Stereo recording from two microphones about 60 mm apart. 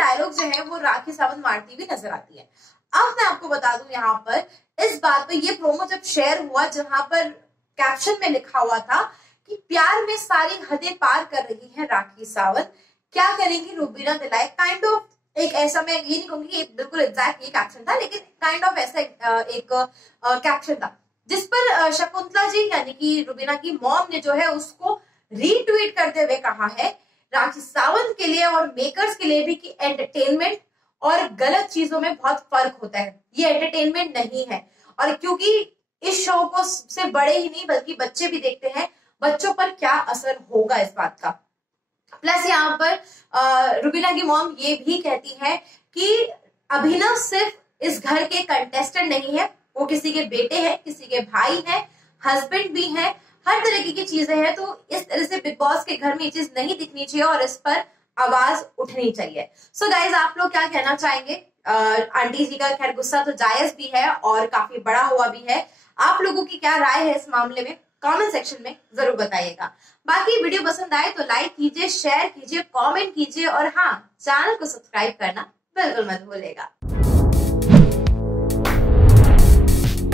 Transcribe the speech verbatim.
Dialogue जो है वो राखी सावंत मारती हुई नजर आती है। अब मैं आपको बता दूं यहाँ पर इस बात पे, ये प्रोमो जब शेयर हुआ जहां पर कैप्शन में लिखा हुआ था कि प्यार में सारी हदें पार कर रही है राखी सावंत, क्या करेंगी रुबीना दिलाई, काइंड ऑफ एक ऐसा, मैं ये नहीं कहूंगी बिल्कुल एग्जैक्ट ये कैप्शन था, लेकिन काइंड ऑफ ऐसा एक कैप्शन था जिस पर शकुंतला जी यानी कि रुबीना की मॉम ने जो है उसको रीट्वीट करते हुए कहा है राखी सावंत के लिए और मेकर्स के लिए भी कि एंटरटेनमेंट और गलत चीजों में बहुत फर्क होता है, ये एंटरटेनमेंट नहीं है। और क्योंकि इस शो को से बड़े ही नहीं बल्कि बच्चे भी देखते हैं, बच्चों पर क्या असर होगा इस बात का। प्लस यहाँ पर रुबीना की मॉम ये भी कहती है कि अभिनव सिर्फ इस घर के कंटेस्टेंट नहीं है, वो किसी के बेटे हैं, किसी के भाई हैं, हस्बैंड भी हैं, हर तरीके की चीजें हैं। तो इस तरह से बिग बॉस के घर में ये चीज नहीं दिखनी चाहिए और इस पर आवाज उठनी चाहिए। सो so गाइज, आप लोग क्या कहना चाहेंगे? आंटी जी का खैर गुस्सा तो जायज भी है और काफी बड़ा हुआ भी है, आप लोगों की क्या राय है इस मामले में? कमेंट सेक्शन में जरूर बताइएगा। बाकी वीडियो पसंद आए तो लाइक कीजिए, शेयर कीजिए, कमेंट कीजिए और हाँ, चैनल को सब्सक्राइब करना बिल्कुल मत भूलिएगा।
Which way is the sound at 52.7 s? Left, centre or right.
Centre.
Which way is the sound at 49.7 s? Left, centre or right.
Centre.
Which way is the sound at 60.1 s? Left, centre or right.
Centre.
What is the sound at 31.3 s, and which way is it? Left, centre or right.
A woman's voice, centre.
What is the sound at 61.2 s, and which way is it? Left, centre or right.
A woman's voice, centre.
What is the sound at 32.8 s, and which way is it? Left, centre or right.
A woman's voice, centre.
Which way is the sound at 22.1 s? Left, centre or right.
Centre.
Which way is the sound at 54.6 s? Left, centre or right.
Centre.